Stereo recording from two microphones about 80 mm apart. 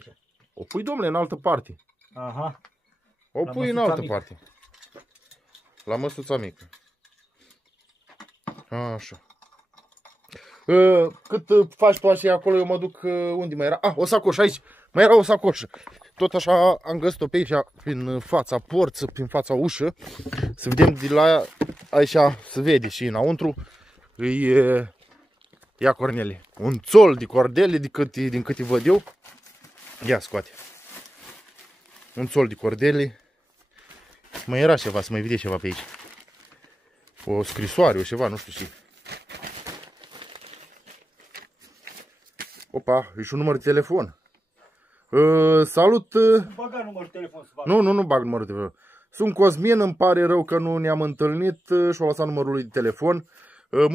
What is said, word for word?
O pui, domnule, în altă parte. Aha. O pui în altă mică. parte. La măsuța mică. Așa. Cât faci tu așa acolo, eu mă duc unde mai era? Ah, o sacoșă aici. Mai era o sacoșă. Tot așa am găsit-o pe aici, prin fața porță, prin fața ușă. Să vedem de la aici, se vede și înăuntru. E ia cornele. Un țol de cordele, de cât, din câte văd eu. Ia scoate. Un țol de cordele. Mai era ceva, să mai vede ceva pe aici. O scrisoare, o ceva, nu știu ce. Opa, e și un număr de telefon. Uh, salut! Uh... Baga numărul de telefon să fac. Nu, nu, nu bag numărul de telefon. Sunt Cosmin, îmi pare rău că nu ne-am întâlnit uh, și-o lăsat numărul lui de telefon. Uh,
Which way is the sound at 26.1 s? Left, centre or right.
Centre.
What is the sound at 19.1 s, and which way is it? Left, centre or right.
Speech, right.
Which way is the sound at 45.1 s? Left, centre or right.
Right.